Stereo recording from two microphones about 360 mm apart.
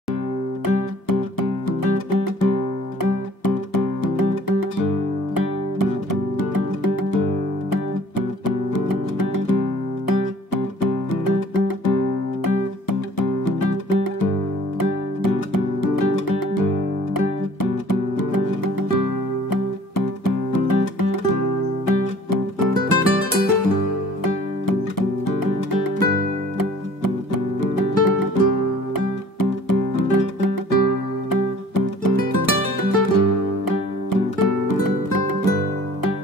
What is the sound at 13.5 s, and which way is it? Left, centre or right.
Music, left.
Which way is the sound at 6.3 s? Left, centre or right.
Left.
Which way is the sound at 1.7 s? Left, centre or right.
Left.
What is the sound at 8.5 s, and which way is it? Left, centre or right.
Music, left.